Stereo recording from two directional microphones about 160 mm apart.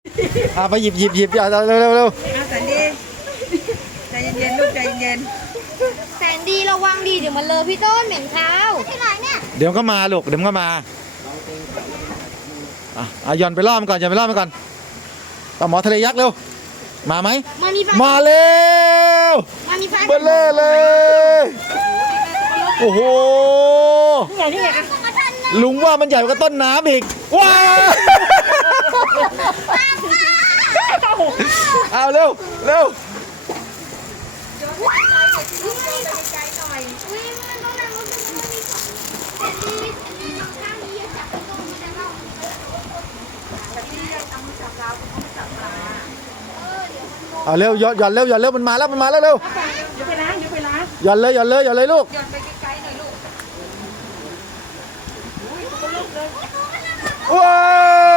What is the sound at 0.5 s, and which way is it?
Speech, 45° right (ahead or behind).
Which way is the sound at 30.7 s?
10° right (ahead or behind).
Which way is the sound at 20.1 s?
30° right (ahead or behind).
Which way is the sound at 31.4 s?
20° right (ahead or behind).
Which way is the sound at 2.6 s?
80° right.